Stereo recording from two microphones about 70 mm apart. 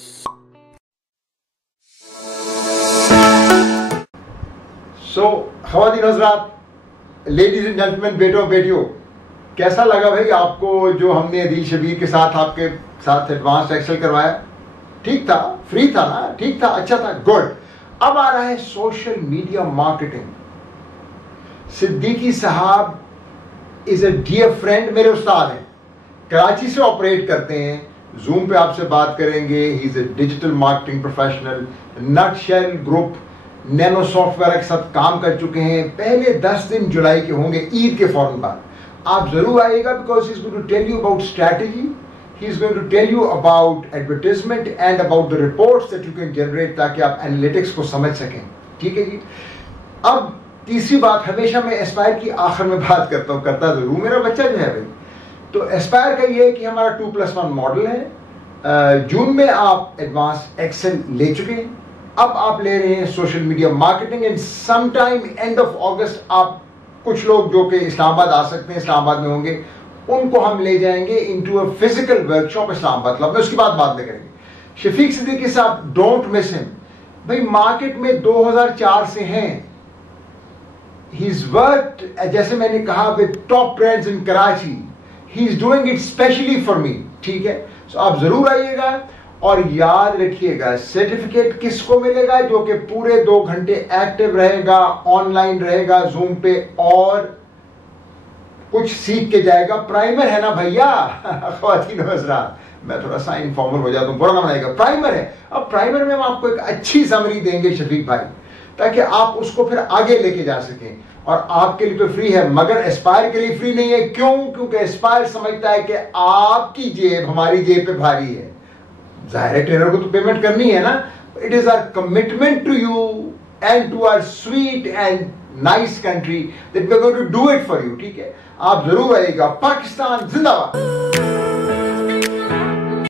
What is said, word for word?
सो ख़वातीन हज़रात, ladies and gentleman, बेटो बेटियों, कैसा लगा भाई आपको जो हमने अदील शबीर के साथ आपके साथ एडवांस एक्सेल करवाया? ठीक था, फ्री था ना? ठीक था, अच्छा था, गुड। अब आ रहा है सोशल मीडिया मार्केटिंग। सिद्दीकी साहब इज ए डियर फ्रेंड, मेरे उस्ताद हैं, कराची से ऑपरेट करते हैं, जूम पे आपसे बात करेंगे। He is a digital marketing professional, nutshell group, nano software के साथ काम कर चुके हैं। पहले दस दिन जुलाई के होंगे, ईद के फौरन बाद आप जरूर आइएगा, because he is going to tell you about strategy, he is going to tell you about advertisement and about the reports that you can generate, ताकि आप एनालिटिक्स को समझ सकें। ठीक है जी। अब तीसरी बात, हमेशा मैं एस्पायर की आखिर में बात करता हूँ, करता जरूर मेरा बच्चा जो है भाई, तो एस्पायर का ये है कि हमारा टू प्लस वन मॉडल है। जून में आप एडवांस एक्सेल ले चुके हैं, अब आप ले रहे हैं social media marketing, and sometime end of अगस्त आप कुछ लोग जो कि इस्लामाबाद आ सकते हैं, इस्लामाबाद में होंगे, उनको हम ले जाएंगे into a physical workshop Islamabad club में, उसकी बात बाद में करेंगे। शफीक सिद्दीकी साहब, डोंट मिस हिम भाई, मार्केट में दो हज़ार चार से हैं। ही इज वर्कड, जैसे मैंने कहा, with top brands in Karachi. He is doing it specially for me. ठीक है, सो आप जरूर आइएगा और याद रखिएगा, सर्टिफिकेट किसको मिलेगा? जो कि पूरे दो घंटे एक्टिव रहेगा, ऑनलाइन रहेगा जूम पे और कुछ सीख के जाएगा। प्राइमर है ना भैया ख़वातीन हज़रात, मैं थोड़ा सा इनफॉर्मल हो जाता हूँ, बुरा ना बनाएगा, प्राइमर है। अब प्राइमर में हम आपको एक अच्छी समरी देंगे शफीक भाई, ताकि आप उसको फिर आगे लेके जा सकें। और आपके लिए तो फ्री है, मगर एस्पायर के लिए फ्री नहीं है। क्यों? क्योंकि एस्पायर समझता है कि आपकी जेब हमारी जेब पे भारी है। जाहिर है ट्रेनर को तो पेमेंट करनी है ना। It is our commitment to you and to our sweet and nice country that we are going to do it for you. ठीक है, आप जरूर आइएगा। पाकिस्तान जिंदाबाद।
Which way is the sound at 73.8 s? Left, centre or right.
Centre.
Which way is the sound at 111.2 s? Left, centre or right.
Centre.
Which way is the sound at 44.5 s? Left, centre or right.
Left.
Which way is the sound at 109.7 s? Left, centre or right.
Centre.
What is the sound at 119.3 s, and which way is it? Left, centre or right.
A man's voice, left.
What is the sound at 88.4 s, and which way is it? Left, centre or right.
Speech, left.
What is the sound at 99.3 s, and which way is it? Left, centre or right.
A man's voice, centre.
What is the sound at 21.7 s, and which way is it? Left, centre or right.
A man's voice, left.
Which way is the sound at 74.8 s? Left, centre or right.
Left.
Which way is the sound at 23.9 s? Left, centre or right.
Left.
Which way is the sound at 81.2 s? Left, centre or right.
Left.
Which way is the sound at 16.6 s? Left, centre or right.
Centre.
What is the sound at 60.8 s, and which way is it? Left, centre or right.
A woman's voice, centre.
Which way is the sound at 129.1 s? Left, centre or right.
Left.